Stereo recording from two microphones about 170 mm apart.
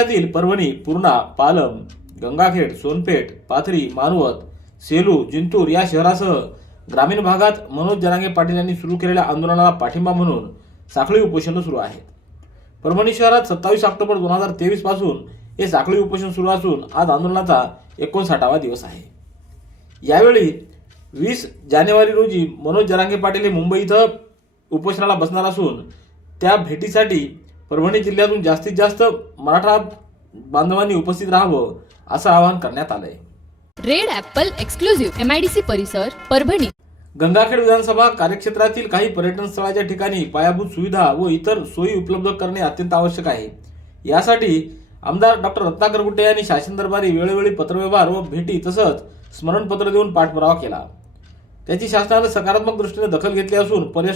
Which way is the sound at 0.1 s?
15° left (ahead or behind).